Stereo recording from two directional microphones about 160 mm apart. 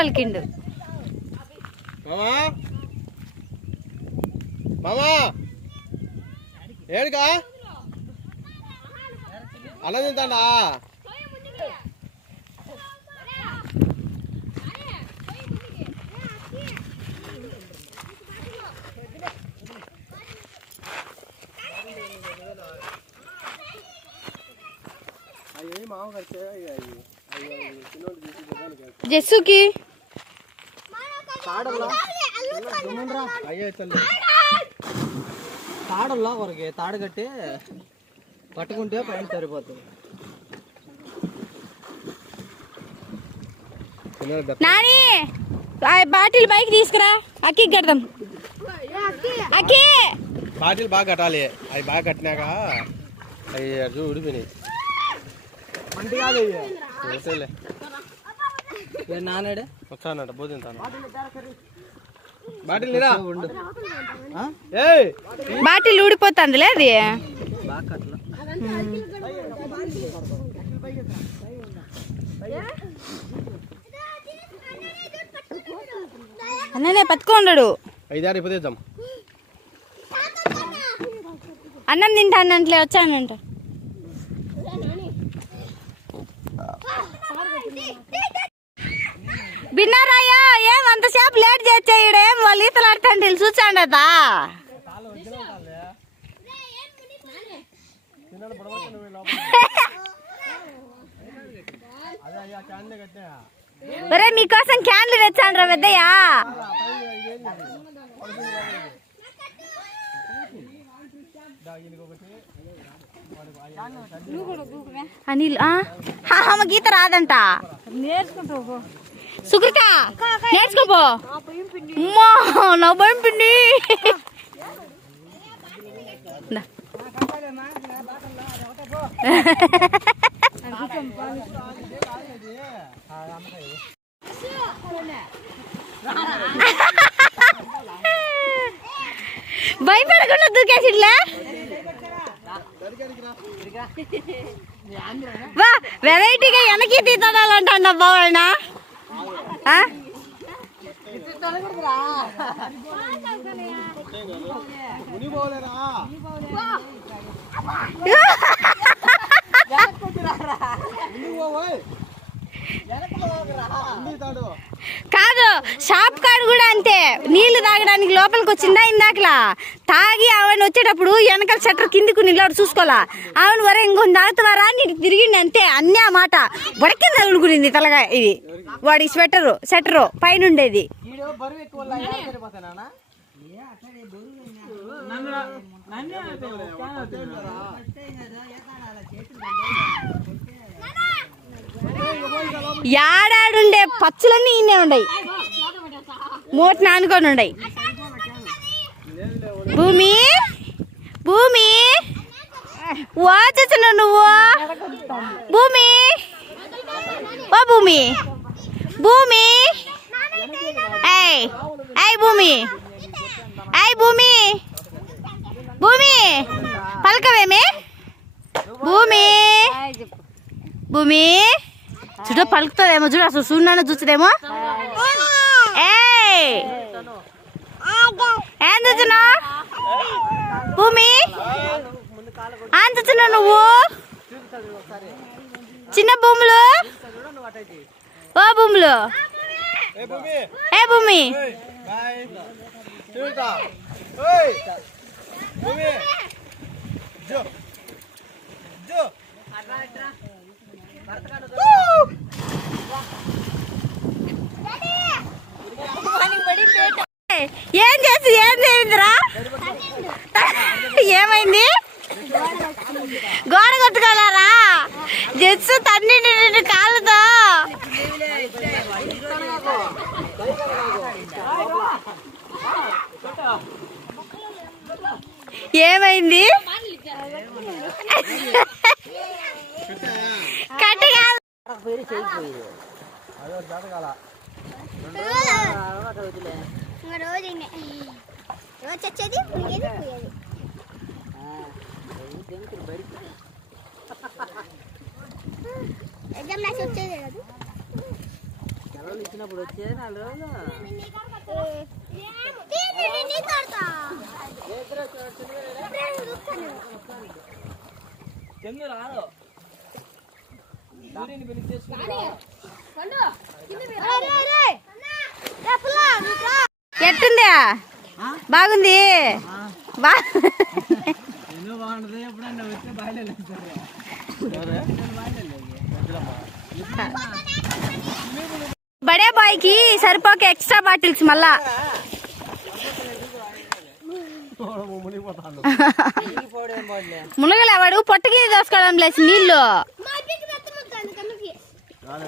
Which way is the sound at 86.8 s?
30° right (ahead or behind).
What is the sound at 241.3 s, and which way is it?
Speech, 70° right (ahead or behind).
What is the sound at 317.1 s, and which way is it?
Speech, centre (ahead or behind).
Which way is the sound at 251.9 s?
Centre (ahead or behind).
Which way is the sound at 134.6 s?
40° right (ahead or behind).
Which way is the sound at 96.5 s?
80° left.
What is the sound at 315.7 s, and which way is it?
Speech, 20° right (ahead or behind).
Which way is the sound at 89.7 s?
10° right (ahead or behind).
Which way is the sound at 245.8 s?
90° right.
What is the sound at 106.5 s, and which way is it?
A child's voice, 75° left (ahead or behind).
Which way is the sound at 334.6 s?
Centre (ahead or behind).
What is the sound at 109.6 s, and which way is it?
Children playing, 75° left (ahead or behind).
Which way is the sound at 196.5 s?
20° right (ahead or behind).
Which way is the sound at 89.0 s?
65° left (ahead or behind).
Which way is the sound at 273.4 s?
55° left (ahead or behind).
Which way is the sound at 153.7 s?
40° right (ahead or behind).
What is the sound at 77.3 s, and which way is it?
Speech, 10° left (ahead or behind).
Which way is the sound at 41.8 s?
15° right (ahead or behind).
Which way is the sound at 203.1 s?
5° right (ahead or behind).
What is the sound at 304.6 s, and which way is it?
Speech, 30° right (ahead or behind).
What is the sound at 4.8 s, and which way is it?
Speech, 65° left (ahead or behind).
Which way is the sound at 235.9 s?
Centre (ahead or behind).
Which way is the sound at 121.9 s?
Centre (ahead or behind).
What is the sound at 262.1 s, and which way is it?
Splash, 90° left.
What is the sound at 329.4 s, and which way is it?
A woman's voice, 15° left (ahead or behind).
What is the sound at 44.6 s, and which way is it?
Speech, 20° left (ahead or behind).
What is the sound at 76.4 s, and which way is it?
Children playing, 30° left (ahead or behind).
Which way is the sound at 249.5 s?
45° right (ahead or behind).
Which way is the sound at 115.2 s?
15° left (ahead or behind).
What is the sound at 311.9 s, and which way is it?
Speech, 55° right (ahead or behind).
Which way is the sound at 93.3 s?
5° right (ahead or behind).